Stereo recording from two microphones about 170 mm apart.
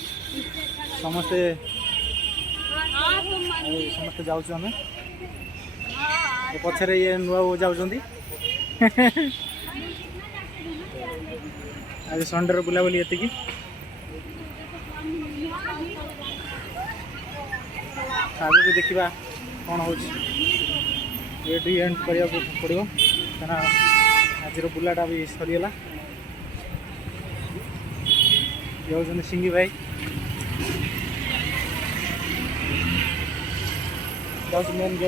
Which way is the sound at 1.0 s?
Centre (ahead or behind).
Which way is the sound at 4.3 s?
5° right (ahead or behind).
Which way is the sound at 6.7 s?
20° left (ahead or behind).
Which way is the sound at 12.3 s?
15° left (ahead or behind).